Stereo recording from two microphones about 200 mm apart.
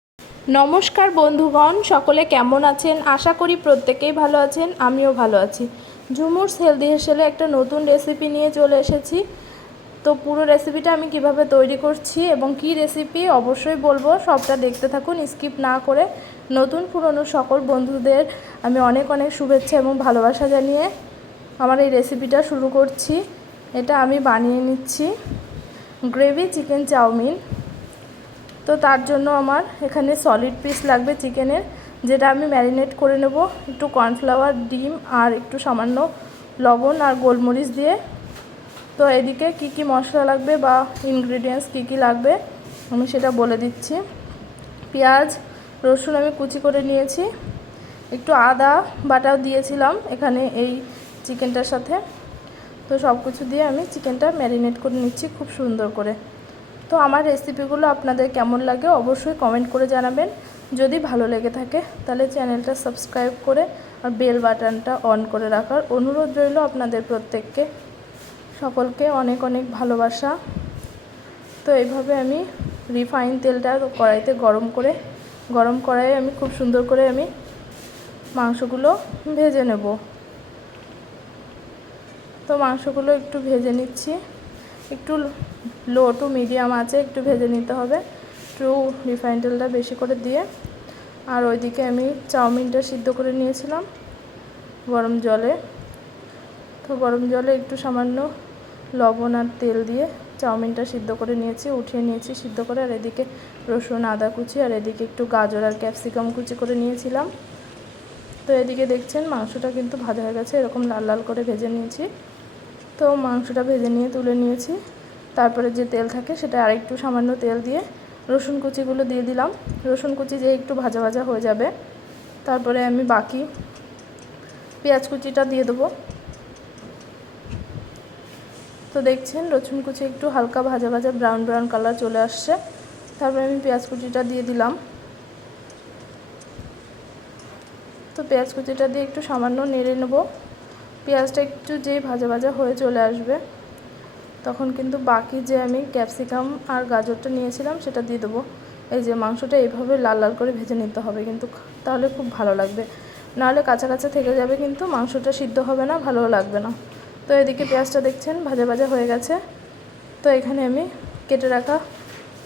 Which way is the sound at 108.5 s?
10° left (ahead or behind).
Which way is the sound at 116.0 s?
15° left (ahead or behind).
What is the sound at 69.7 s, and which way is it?
A woman's voice, 10° left (ahead or behind).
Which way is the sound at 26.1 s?
10° left (ahead or behind).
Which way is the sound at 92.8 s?
15° left (ahead or behind).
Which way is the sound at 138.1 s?
15° left (ahead or behind).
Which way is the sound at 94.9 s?
10° left (ahead or behind).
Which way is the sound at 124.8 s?
15° left (ahead or behind).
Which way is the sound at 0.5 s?
30° left (ahead or behind).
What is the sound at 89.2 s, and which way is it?
A woman's voice, 15° left (ahead or behind).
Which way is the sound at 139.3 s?
10° left (ahead or behind).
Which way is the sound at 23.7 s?
20° left (ahead or behind).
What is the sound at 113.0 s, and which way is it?
A woman's voice, 10° left (ahead or behind).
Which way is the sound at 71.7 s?
10° left (ahead or behind).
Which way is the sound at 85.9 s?
10° left (ahead or behind).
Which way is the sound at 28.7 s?
10° left (ahead or behind).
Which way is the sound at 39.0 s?
15° left (ahead or behind).